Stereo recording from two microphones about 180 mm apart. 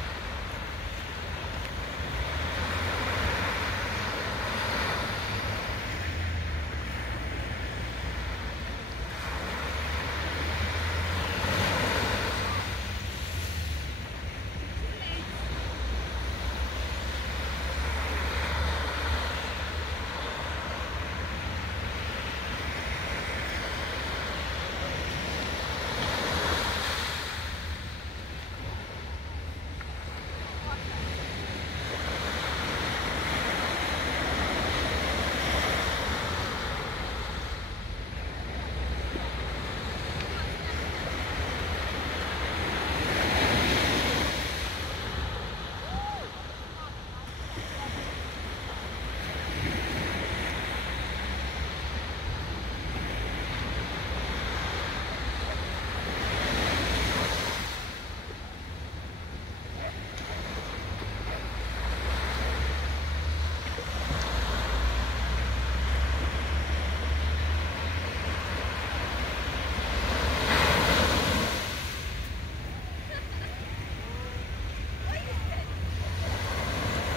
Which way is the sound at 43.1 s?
55° right (ahead or behind).